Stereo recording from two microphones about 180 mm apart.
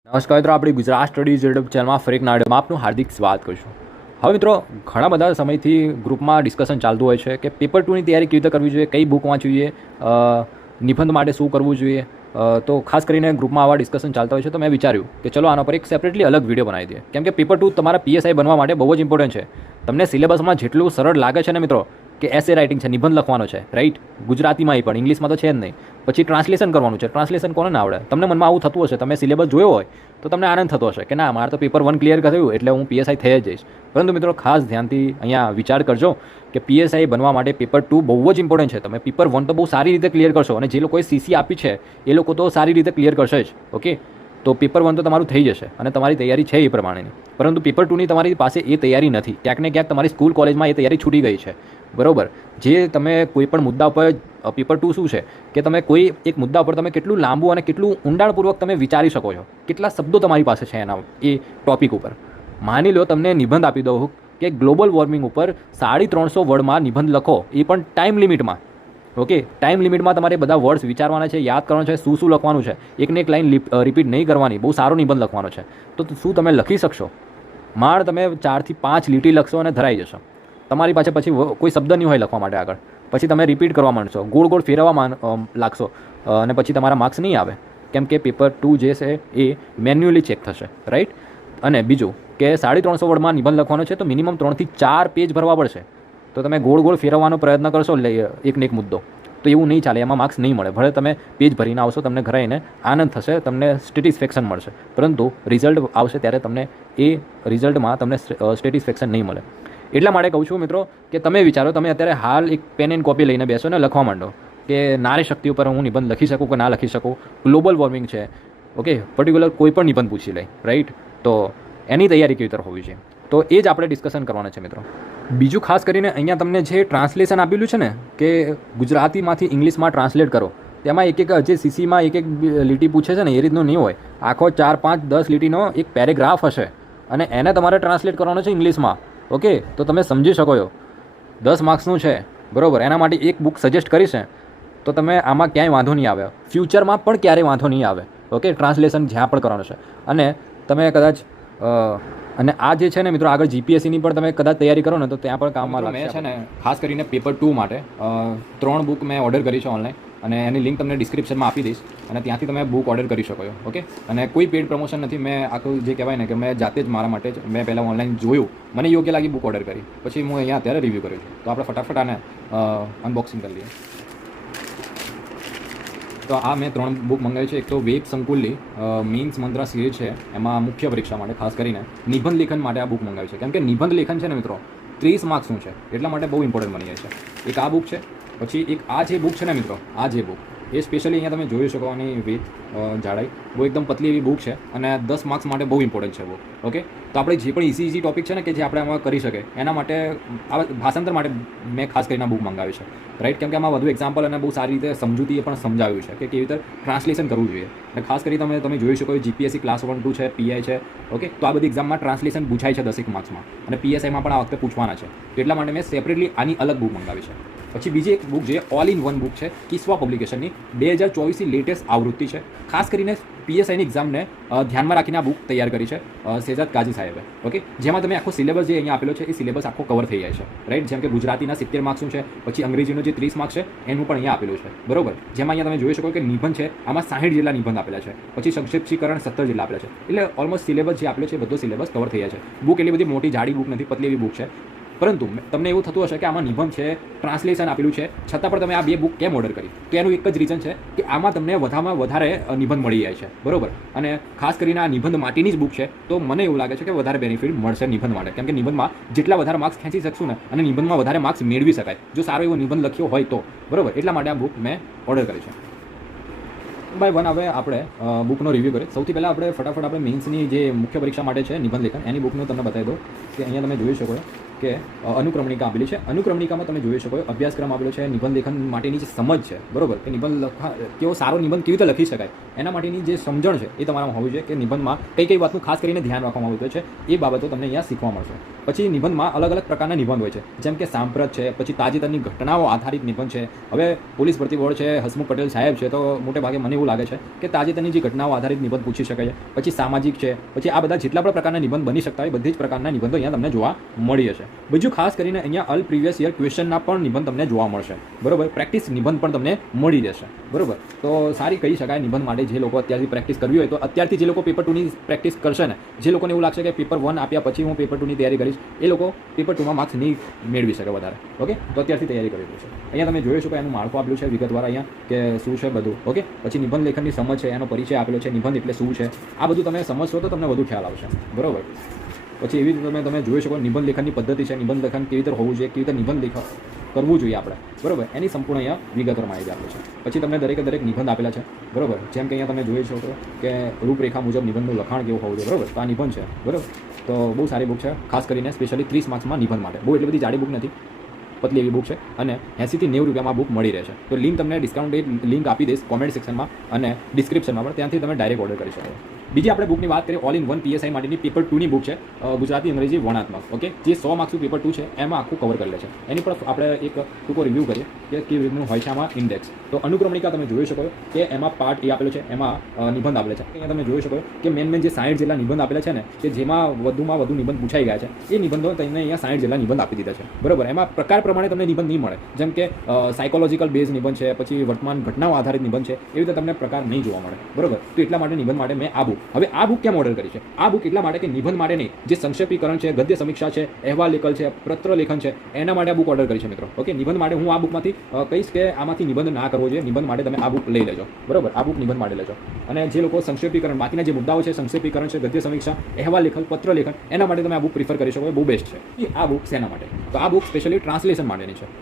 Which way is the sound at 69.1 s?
5° left (ahead or behind).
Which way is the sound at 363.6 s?
5° left (ahead or behind).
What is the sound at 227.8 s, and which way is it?
Speech, centre (ahead or behind).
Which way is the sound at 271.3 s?
5° left (ahead or behind).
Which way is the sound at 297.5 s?
Centre (ahead or behind).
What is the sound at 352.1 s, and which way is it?
Speech, centre (ahead or behind).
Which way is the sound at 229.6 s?
5° right (ahead or behind).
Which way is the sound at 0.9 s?
Centre (ahead or behind).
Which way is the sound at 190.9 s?
Centre (ahead or behind).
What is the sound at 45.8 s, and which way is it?
A man's voice, 5° left (ahead or behind).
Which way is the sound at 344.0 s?
5° left (ahead or behind).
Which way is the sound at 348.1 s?
10° left (ahead or behind).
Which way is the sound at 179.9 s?
Centre (ahead or behind).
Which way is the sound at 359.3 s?
10° left (ahead or behind).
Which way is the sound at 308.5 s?
5° left (ahead or behind).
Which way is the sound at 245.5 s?
Centre (ahead or behind).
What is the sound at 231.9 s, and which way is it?
Speech, 10° right (ahead or behind).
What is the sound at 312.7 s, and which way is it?
Speech, centre (ahead or behind).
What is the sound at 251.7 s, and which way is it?
A man's voice, centre (ahead or behind).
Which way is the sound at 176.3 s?
Centre (ahead or behind).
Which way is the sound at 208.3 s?
5° left (ahead or behind).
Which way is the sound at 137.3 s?
Centre (ahead or behind).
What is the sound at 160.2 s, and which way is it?
Speech, 5° right (ahead or behind).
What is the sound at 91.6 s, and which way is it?
A man's voice, 5° left (ahead or behind).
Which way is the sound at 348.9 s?
35° left (ahead or behind).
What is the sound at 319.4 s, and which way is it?
Speech, 15° left (ahead or behind).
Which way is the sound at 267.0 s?
10° left (ahead or behind).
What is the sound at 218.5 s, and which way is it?
Speech, centre (ahead or behind).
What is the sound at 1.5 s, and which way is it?
Speech, 10° left (ahead or behind).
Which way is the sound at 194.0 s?
Centre (ahead or behind).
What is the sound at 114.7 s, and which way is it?
Speech, 5° left (ahead or behind).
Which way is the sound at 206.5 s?
Centre (ahead or behind).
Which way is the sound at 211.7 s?
5° right (ahead or behind).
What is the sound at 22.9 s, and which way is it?
Speech, 5° left (ahead or behind).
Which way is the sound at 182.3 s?
5° right (ahead or behind).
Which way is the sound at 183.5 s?
10° right (ahead or behind).